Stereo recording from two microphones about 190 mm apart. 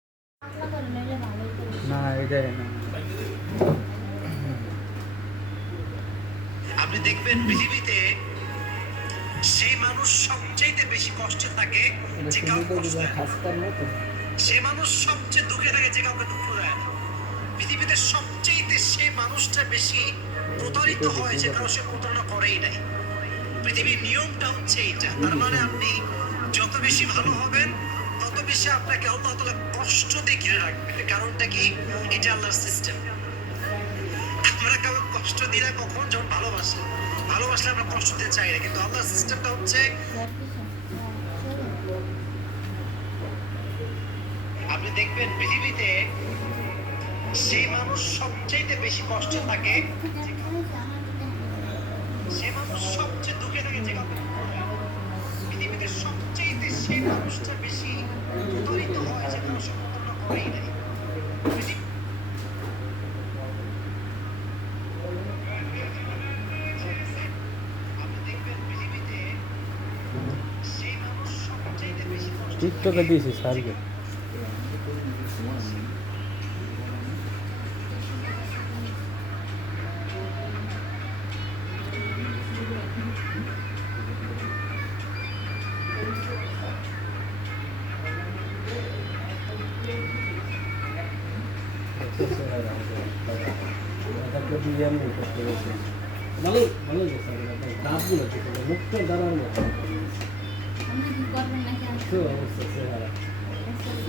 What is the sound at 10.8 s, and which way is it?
Speech, 35° right (ahead or behind).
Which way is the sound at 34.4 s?
45° right (ahead or behind).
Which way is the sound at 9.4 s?
30° right (ahead or behind).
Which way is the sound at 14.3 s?
30° right (ahead or behind).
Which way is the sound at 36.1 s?
45° right (ahead or behind).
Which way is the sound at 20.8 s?
30° right (ahead or behind).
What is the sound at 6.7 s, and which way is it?
Speech, 30° right (ahead or behind).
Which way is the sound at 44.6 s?
40° left (ahead or behind).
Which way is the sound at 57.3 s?
45° left (ahead or behind).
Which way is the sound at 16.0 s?
30° right (ahead or behind).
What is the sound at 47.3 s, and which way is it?
Speech, 45° left (ahead or behind).